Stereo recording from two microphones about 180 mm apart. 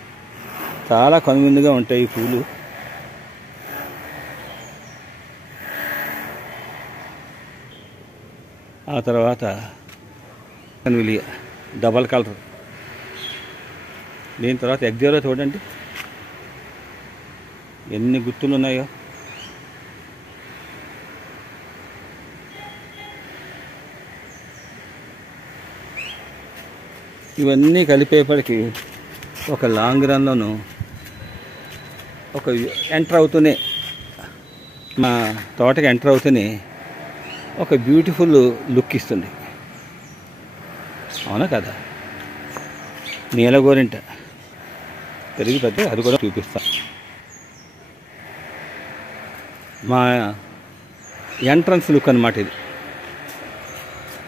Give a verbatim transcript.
చాలా కనువిందుగా ఉంటాయి ఈ పూలు. ఆ తర్వాత కన్విలియా డబల్ కలర్. దీని తర్వాత ఎగ్జారో చూడండి ఎన్ని గుత్తులు ఉన్నాయో. ఇవన్నీ కలిపేపటికి ఒక లాంగ్ రన్లోను ఒక ఎంటర్ అవుతూనే మా తోటకి ఎంటర్ అవుతూనే ఒక బ్యూటిఫుల్ లుక్ ఇస్తుంది. అవునా కదా? నీలగోరింట పెరిగి పెద్ద అది కూడా చూపిస్తాను. మా ఎంట్రన్స్ లుక్ అన్నమాట ఇది.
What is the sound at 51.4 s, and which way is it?
Speech, centre (ahead or behind).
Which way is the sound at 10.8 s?
5° right (ahead or behind).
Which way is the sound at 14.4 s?
10° right (ahead or behind).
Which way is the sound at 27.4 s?
20° right (ahead or behind).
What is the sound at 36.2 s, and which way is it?
Speech, centre (ahead or behind).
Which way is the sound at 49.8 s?
5° right (ahead or behind).